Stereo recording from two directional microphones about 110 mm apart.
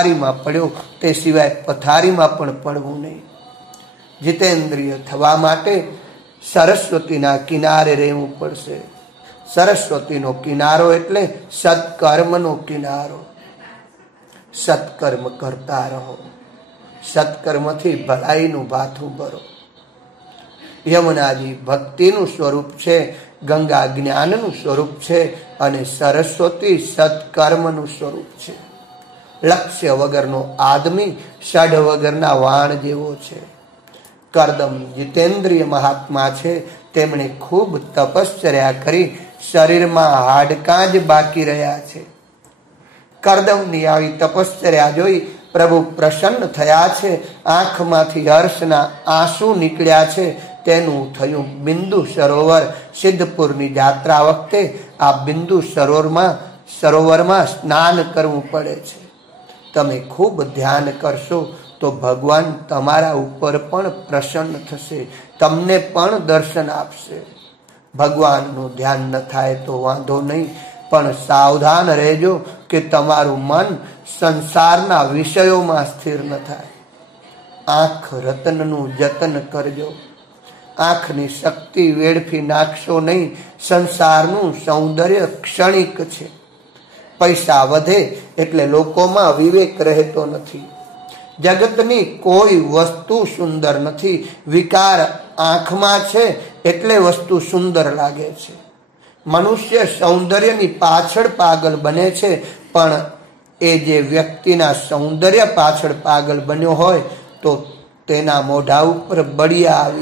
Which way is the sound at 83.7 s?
25° right (ahead or behind).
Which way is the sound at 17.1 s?
25° right (ahead or behind).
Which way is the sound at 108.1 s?
25° right (ahead or behind).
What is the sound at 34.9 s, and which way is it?
A man's voice, 25° right (ahead or behind).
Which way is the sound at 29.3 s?
20° right (ahead or behind).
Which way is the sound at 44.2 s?
20° right (ahead or behind).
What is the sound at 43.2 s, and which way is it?
A man's voice, 20° right (ahead or behind).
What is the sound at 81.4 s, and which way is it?
Speech, 15° right (ahead or behind).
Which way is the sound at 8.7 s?
25° right (ahead or behind).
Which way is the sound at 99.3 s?
30° right (ahead or behind).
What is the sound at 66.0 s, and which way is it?
Speech, 15° right (ahead or behind).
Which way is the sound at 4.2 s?
20° right (ahead or behind).